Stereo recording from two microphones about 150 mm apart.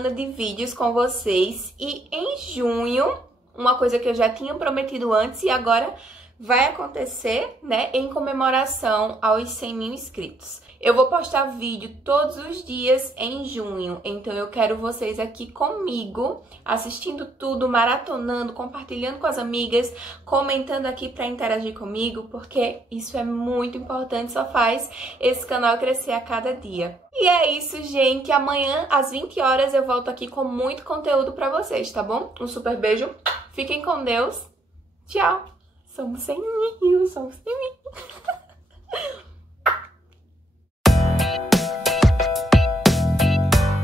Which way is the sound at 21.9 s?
10° right (ahead or behind).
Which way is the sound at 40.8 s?
Centre (ahead or behind).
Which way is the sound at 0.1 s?
5° right (ahead or behind).